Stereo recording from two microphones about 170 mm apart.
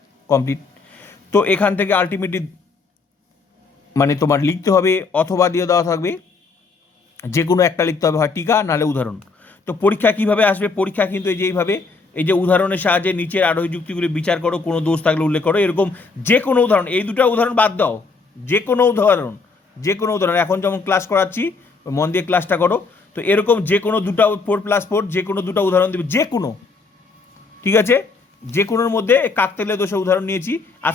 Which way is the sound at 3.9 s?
15° left (ahead or behind).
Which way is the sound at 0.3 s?
15° left (ahead or behind).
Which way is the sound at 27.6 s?
15° left (ahead or behind).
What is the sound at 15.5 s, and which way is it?
Speech, 10° left (ahead or behind).